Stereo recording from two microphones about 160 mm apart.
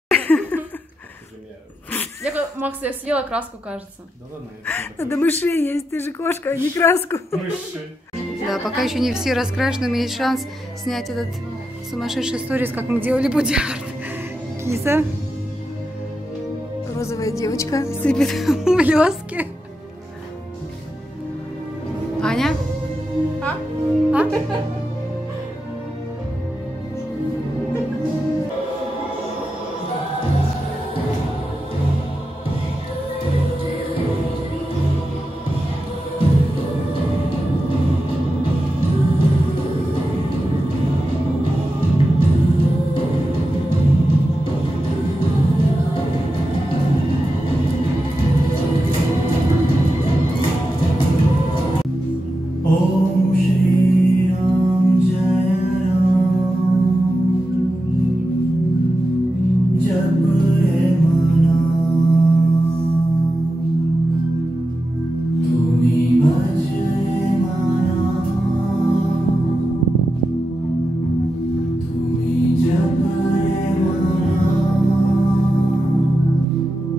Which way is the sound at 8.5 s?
Centre (ahead or behind).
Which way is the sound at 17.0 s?
20° left (ahead or behind).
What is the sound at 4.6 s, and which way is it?
Speech, 15° left (ahead or behind).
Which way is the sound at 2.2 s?
10° right (ahead or behind).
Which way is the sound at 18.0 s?
5° left (ahead or behind).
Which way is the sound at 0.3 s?
10° left (ahead or behind).